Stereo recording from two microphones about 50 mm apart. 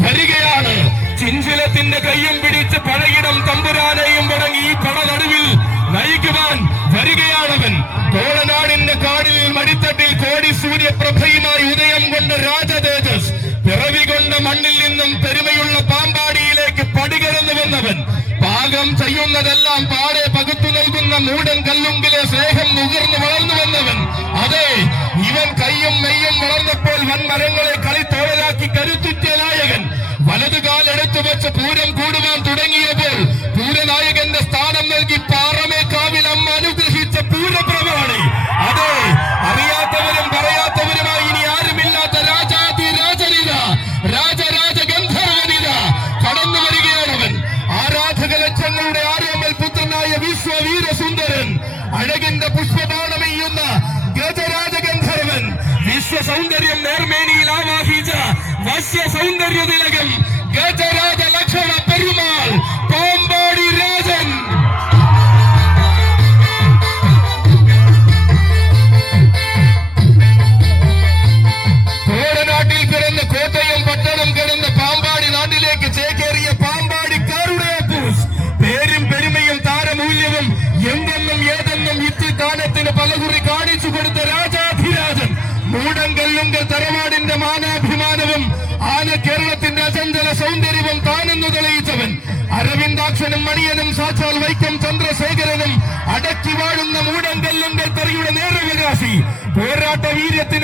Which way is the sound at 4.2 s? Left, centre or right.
Centre.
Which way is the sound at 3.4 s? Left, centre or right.
Centre.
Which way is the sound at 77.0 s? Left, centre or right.
Centre.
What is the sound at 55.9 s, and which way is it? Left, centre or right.
Music, right.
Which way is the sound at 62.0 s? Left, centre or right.
Right.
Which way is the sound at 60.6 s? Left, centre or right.
Right.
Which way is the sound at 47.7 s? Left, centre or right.
Centre.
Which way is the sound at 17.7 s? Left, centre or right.
Right.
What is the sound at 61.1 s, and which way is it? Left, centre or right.
Music, right.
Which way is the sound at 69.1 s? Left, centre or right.
Centre.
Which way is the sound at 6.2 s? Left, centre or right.
Right.